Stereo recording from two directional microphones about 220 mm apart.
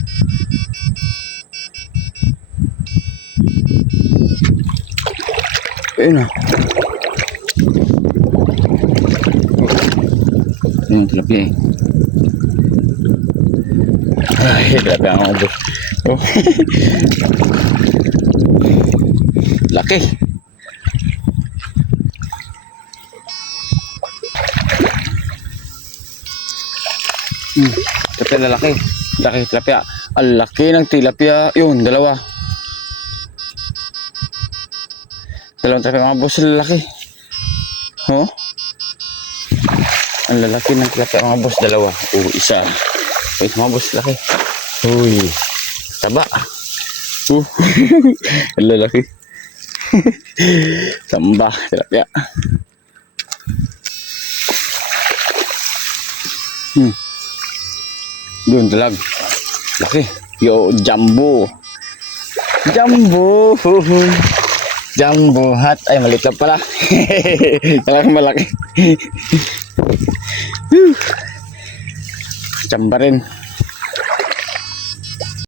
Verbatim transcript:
Ayun na. Ayun, tilapia eh. Ay, tilapia ang ubos. Oh. Laki. Hmm, tilapia na laki. Laki tilapia. Ang laki ng tilapia. Yun, dalawa. Dalawang tilapia mga boss, lalaki. Oh? Ang lalaki ng tilapia mga boss, dalawa. O, isa. Wait mga boss, laki. Uy, taba. Uh, ang lalaki. Samba, tilapia. Hmm. Doon, dalag. Laki. Yo, jumbo. Jumbo. Jumbo hat. Ay, maliit lang pala. Talagang malaki. Jamba rin.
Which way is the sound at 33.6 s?
20° right (ahead or behind).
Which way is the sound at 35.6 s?
60° left (ahead or behind).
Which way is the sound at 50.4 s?
65° left (ahead or behind).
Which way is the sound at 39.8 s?
40° right (ahead or behind).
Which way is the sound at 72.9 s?
60° left (ahead or behind).